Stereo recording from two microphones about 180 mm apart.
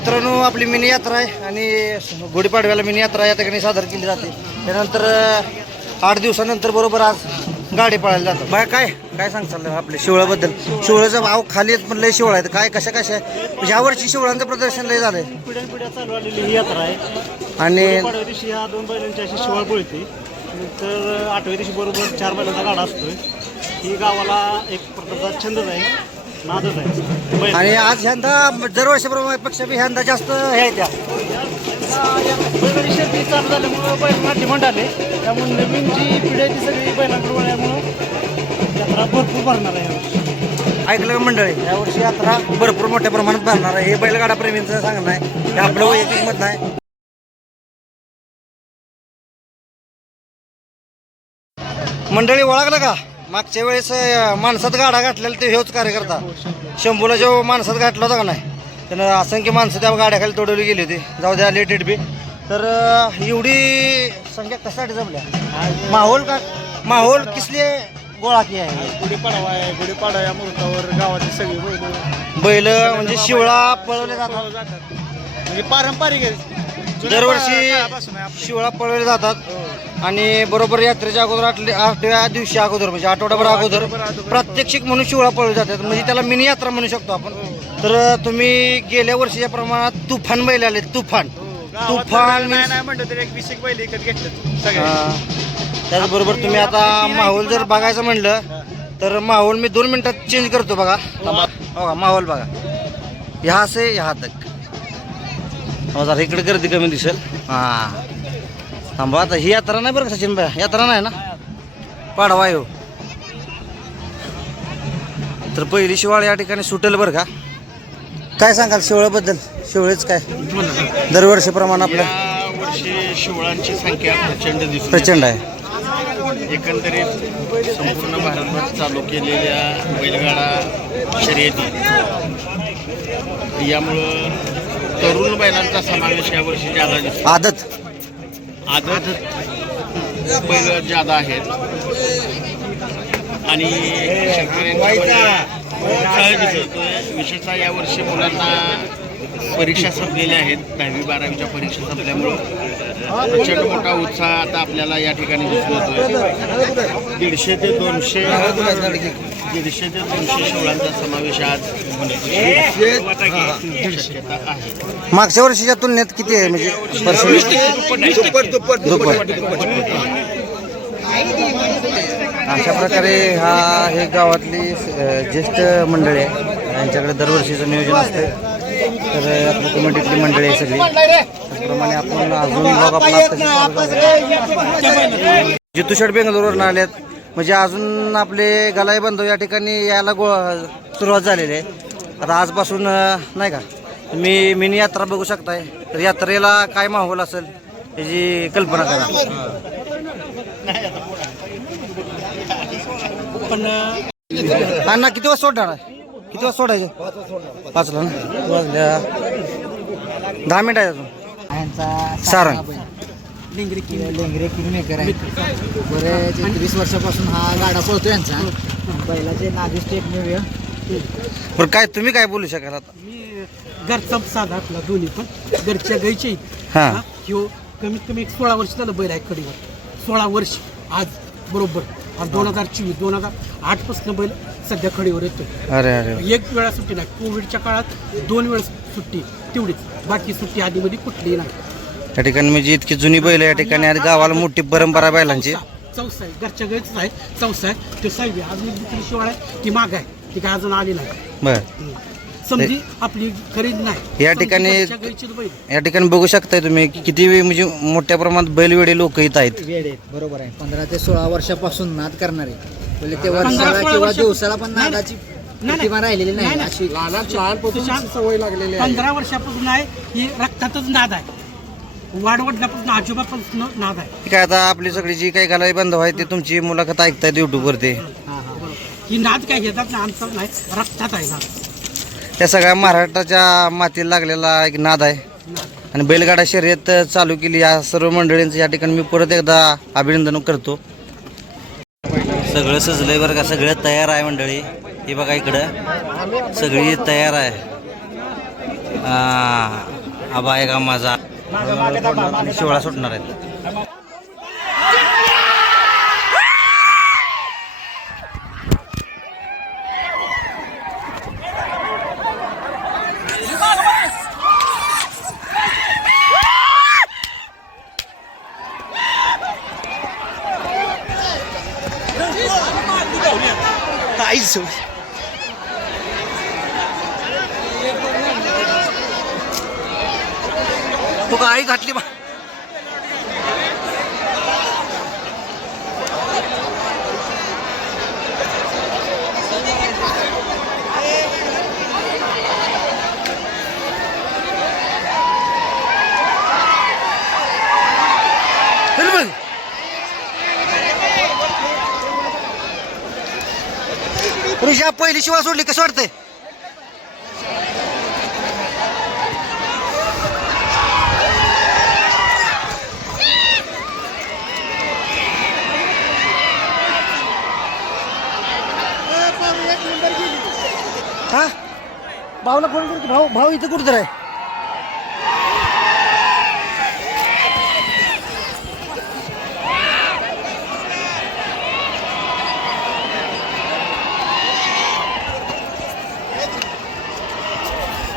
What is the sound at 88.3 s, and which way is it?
Speech, 5° right (ahead or behind).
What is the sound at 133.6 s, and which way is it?
Speech, centre (ahead or behind).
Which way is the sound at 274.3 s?
10° right (ahead or behind).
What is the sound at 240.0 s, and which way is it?
Speech, 20° right (ahead or behind).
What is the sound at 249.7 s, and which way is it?
A man's voice, 20° right (ahead or behind).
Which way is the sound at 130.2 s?
Centre (ahead or behind).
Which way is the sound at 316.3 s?
25° right (ahead or behind).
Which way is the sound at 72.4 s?
5° right (ahead or behind).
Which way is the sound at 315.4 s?
65° right (ahead or behind).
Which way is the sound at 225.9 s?
15° right (ahead or behind).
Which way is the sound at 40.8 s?
10° right (ahead or behind).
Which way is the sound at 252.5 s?
20° right (ahead or behind).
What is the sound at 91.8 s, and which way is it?
Speech, 15° right (ahead or behind).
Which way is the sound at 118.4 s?
20° right (ahead or behind).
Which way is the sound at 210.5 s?
10° right (ahead or behind).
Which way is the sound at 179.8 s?
15° right (ahead or behind).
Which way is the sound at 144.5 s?
55° right (ahead or behind).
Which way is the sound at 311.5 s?
20° right (ahead or behind).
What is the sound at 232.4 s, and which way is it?
A man's voice, 20° right (ahead or behind).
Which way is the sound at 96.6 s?
5° right (ahead or behind).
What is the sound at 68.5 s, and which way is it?
Speech, 15° right (ahead or behind).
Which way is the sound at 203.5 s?
30° left (ahead or behind).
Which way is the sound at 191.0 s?
10° left (ahead or behind).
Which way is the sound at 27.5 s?
25° right (ahead or behind).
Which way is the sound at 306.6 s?
20° right (ahead or behind).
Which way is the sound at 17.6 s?
20° right (ahead or behind).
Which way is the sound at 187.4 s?
15° right (ahead or behind).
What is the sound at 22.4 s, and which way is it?
A man's voice, 10° right (ahead or behind).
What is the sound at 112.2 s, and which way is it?
Speech, 10° right (ahead or behind).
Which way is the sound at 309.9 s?
60° right (ahead or behind).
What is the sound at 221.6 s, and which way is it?
A man's voice, 15° right (ahead or behind).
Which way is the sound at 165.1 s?
20° right (ahead or behind).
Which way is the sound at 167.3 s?
40° right (ahead or behind).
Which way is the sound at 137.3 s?
20° right (ahead or behind).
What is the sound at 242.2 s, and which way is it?
Speech, 25° right (ahead or behind).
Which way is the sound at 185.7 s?
5° right (ahead or behind).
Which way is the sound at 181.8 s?
15° right (ahead or behind).